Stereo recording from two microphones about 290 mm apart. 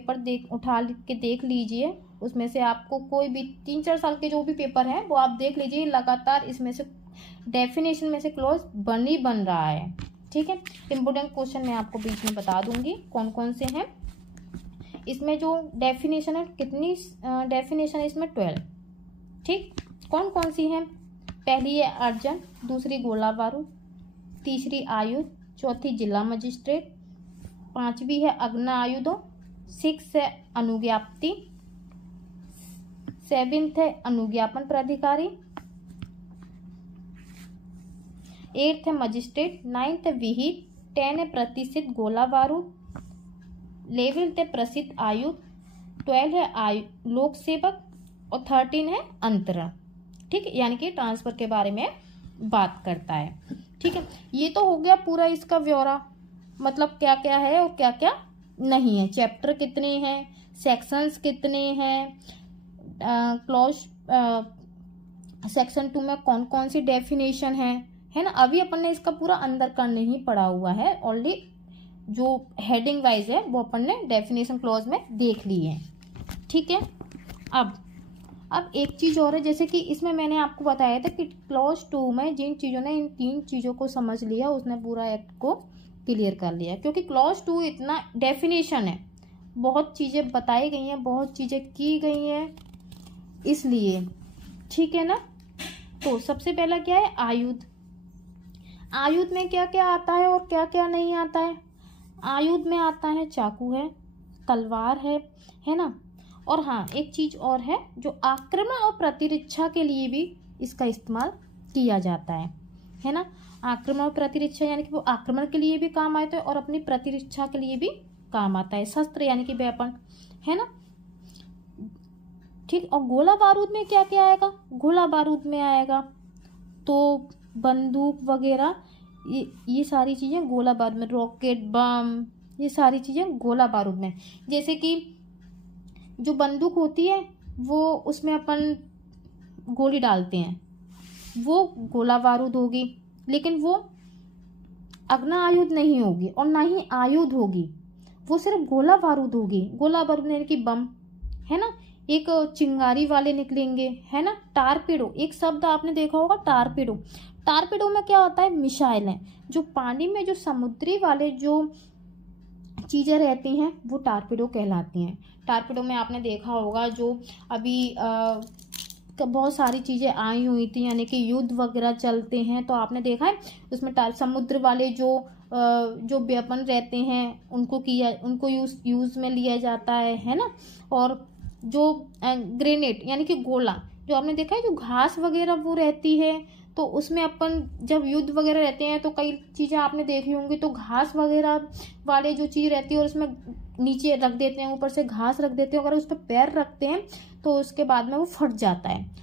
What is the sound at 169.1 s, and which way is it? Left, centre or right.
A woman's voice, centre.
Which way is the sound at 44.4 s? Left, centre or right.
Centre.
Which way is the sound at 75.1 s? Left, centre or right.
Centre.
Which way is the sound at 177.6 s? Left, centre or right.
Centre.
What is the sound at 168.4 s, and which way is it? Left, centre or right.
Crushing, right.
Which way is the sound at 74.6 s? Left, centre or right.
Centre.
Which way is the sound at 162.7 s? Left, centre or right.
Centre.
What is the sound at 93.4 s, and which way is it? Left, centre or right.
A woman's voice, centre.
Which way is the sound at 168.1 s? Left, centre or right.
Centre.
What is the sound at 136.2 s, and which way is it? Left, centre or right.
A woman's voice, centre.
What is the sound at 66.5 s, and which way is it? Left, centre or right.
A woman's voice, centre.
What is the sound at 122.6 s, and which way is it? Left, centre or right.
A woman's voice, centre.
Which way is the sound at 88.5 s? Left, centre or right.
Centre.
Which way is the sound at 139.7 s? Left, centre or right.
Centre.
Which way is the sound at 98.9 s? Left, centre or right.
Centre.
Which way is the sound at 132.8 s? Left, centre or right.
Centre.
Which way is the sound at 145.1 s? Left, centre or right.
Centre.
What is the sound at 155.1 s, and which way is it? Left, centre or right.
A woman's voice, centre.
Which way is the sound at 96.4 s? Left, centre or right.
Centre.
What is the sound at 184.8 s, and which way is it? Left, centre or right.
A woman's voice, centre.